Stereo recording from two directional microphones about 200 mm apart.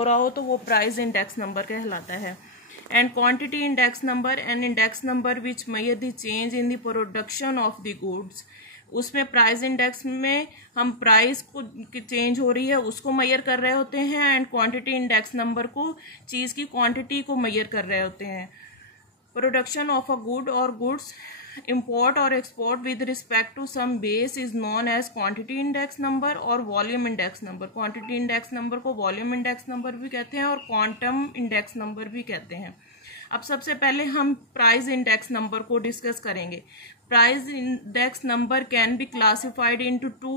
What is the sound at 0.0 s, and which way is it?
A woman's voice, 40° left (ahead or behind).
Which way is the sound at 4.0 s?
50° left (ahead or behind).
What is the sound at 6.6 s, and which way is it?
A woman's voice, 50° left (ahead or behind).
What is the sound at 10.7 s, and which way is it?
A woman's voice, 50° left (ahead or behind).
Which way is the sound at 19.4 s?
50° left (ahead or behind).